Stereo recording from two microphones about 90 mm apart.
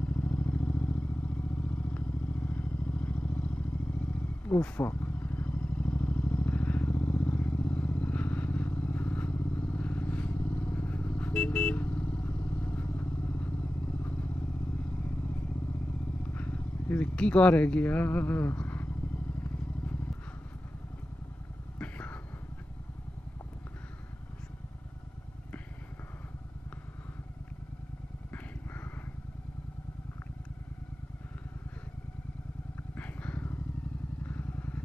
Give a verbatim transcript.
Oh fuck. ये की car है गया।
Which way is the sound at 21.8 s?
15° left (ahead or behind).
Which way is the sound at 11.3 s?
10° left (ahead or behind).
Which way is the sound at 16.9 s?
15° left (ahead or behind).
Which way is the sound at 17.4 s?
15° left (ahead or behind).